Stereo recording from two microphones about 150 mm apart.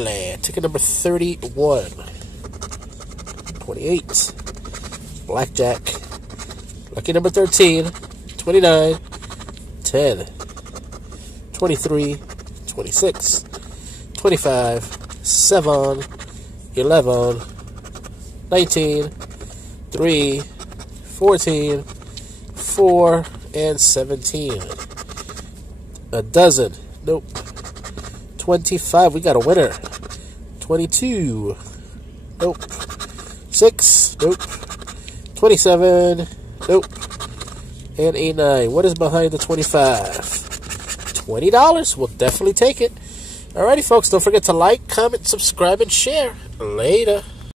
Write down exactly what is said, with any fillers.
Ticket number thirty-one. twenty-eight. Blackjack. Lucky number thirteen. twenty-nine. ten. twenty-three. twenty-six. twenty-five. seven. eleven. nineteen. three. fourteen. four. And seventeen. A dozen. Nope. twenty-five. We got a winner. twenty-two. Nope. six. Nope. twenty-seven. Nope. And a nine. What is behind the twenty-five? twenty dollars. We'll definitely take it. Alrighty, folks. Don't forget to like, comment, subscribe, and share. Later.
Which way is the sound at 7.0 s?
10° right (ahead or behind).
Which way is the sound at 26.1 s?
10° right (ahead or behind).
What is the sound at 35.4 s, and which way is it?
Scratch, 10° right (ahead or behind).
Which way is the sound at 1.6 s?
10° right (ahead or behind).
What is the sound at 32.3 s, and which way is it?
Scratch, 20° right (ahead or behind).